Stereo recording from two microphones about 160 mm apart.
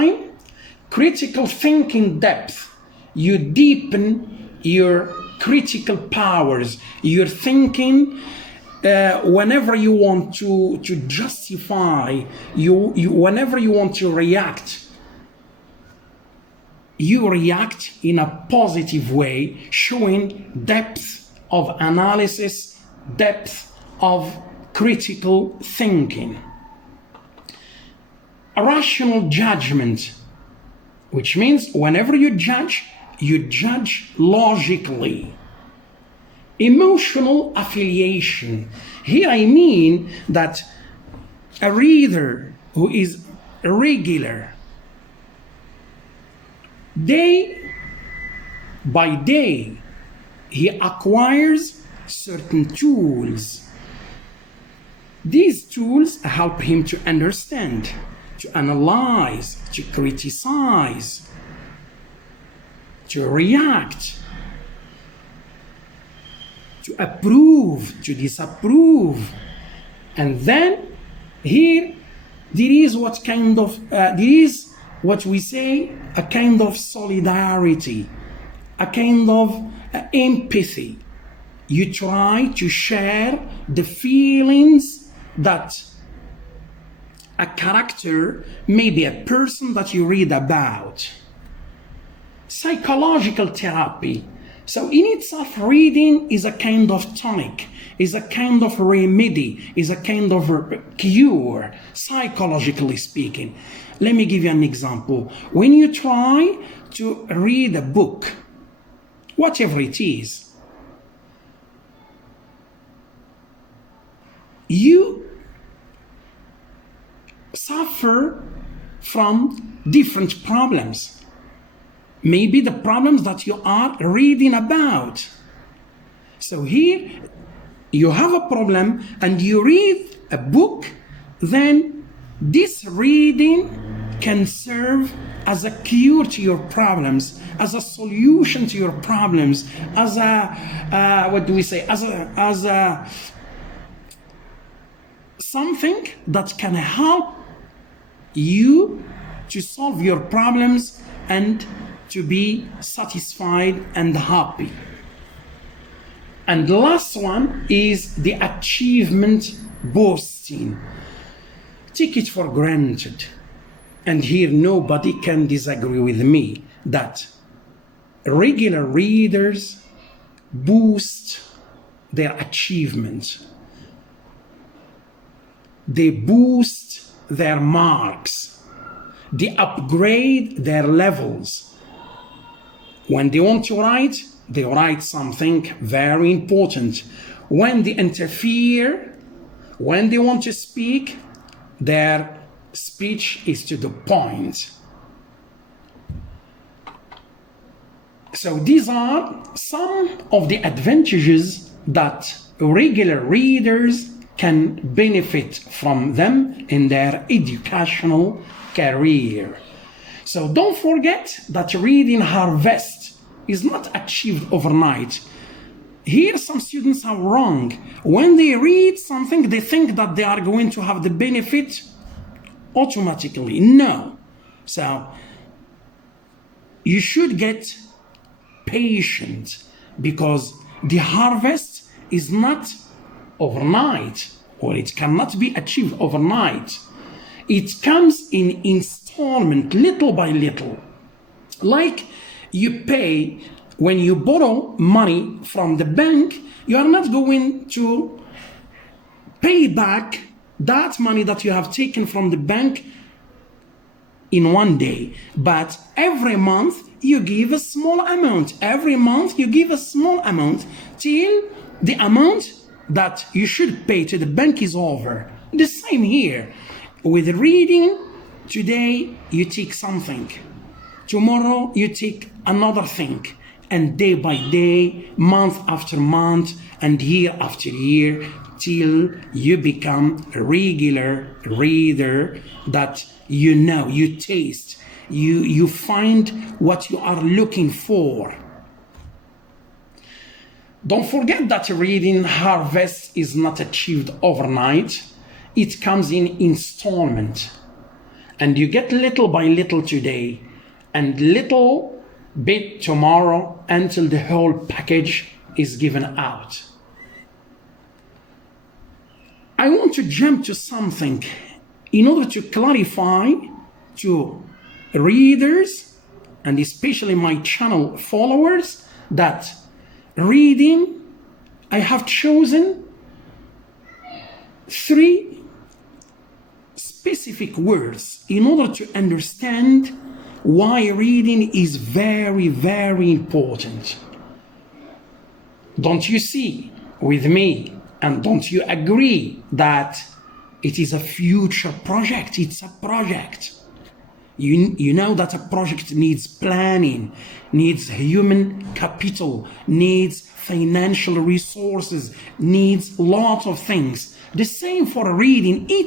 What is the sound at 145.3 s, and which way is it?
Speech, 60° left (ahead or behind).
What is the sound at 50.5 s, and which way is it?
Speech, 60° left (ahead or behind).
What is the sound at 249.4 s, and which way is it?
A woman's voice, 70° left (ahead or behind).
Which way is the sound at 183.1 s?
60° left (ahead or behind).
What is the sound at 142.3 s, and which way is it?
Speech, 60° left (ahead or behind).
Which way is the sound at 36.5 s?
65° left (ahead or behind).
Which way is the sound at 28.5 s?
60° left (ahead or behind).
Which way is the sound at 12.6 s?
75° left (ahead or behind).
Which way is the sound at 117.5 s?
55° left (ahead or behind).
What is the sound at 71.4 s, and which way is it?
Speech, 55° left (ahead or behind).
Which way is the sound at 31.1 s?
60° left (ahead or behind).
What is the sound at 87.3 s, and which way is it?
Speech, 70° left (ahead or behind).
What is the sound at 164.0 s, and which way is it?
Speech, 65° left (ahead or behind).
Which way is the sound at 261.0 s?
65° left (ahead or behind).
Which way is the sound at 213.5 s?
55° left (ahead or behind).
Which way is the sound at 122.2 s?
60° left (ahead or behind).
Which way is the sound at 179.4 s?
75° left (ahead or behind).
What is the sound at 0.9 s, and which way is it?
Speech, 80° left.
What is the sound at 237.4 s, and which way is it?
A woman's voice, 65° left (ahead or behind).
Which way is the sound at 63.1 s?
60° left (ahead or behind).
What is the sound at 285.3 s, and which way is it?
Speech, 65° left (ahead or behind).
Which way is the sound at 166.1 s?
65° left (ahead or behind).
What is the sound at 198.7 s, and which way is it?
Speech, 60° left (ahead or behind).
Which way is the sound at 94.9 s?
60° left (ahead or behind).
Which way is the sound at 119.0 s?
55° left (ahead or behind).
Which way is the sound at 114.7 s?
60° left (ahead or behind).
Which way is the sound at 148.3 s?
60° left (ahead or behind).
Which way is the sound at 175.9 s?
80° left.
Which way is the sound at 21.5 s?
55° left (ahead or behind).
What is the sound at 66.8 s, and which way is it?
Speech, 65° left (ahead or behind).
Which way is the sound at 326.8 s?
60° left (ahead or behind).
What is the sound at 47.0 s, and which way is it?
Speech, 65° left (ahead or behind).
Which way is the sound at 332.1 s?
65° left (ahead or behind).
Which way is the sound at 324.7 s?
65° left (ahead or behind).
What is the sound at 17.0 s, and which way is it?
Speech, 55° left (ahead or behind).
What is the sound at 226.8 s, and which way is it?
Speech, 60° left (ahead or behind).